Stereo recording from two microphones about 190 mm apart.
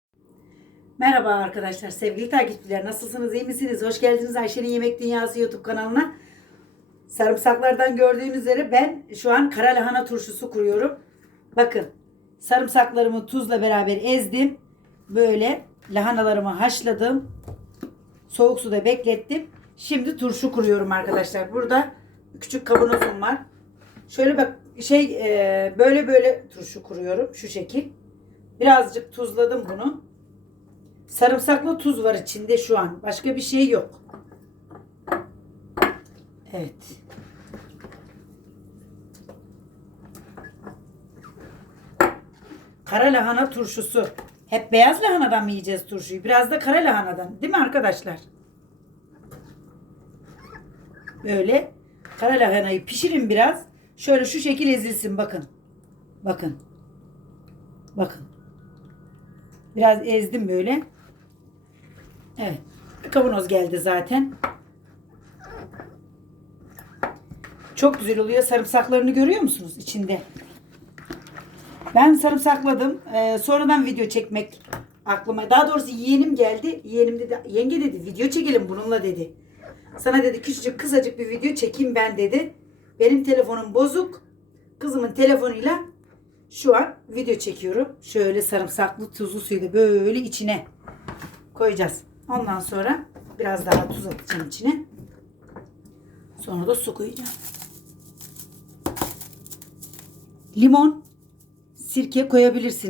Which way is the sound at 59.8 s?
35° right (ahead or behind).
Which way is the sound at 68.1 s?
30° right (ahead or behind).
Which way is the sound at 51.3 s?
30° right (ahead or behind).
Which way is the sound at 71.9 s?
35° right (ahead or behind).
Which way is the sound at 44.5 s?
35° right (ahead or behind).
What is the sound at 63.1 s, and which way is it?
Speech, 35° right (ahead or behind).